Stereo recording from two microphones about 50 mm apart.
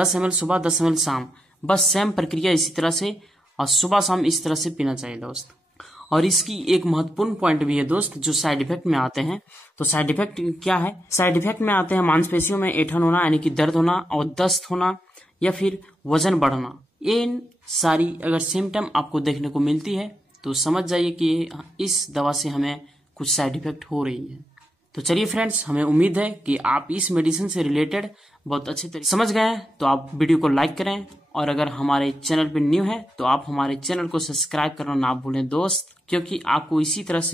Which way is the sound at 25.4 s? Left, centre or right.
Centre.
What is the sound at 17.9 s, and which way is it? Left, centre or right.
A woman's voice, right.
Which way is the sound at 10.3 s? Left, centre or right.
Centre.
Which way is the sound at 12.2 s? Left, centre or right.
Left.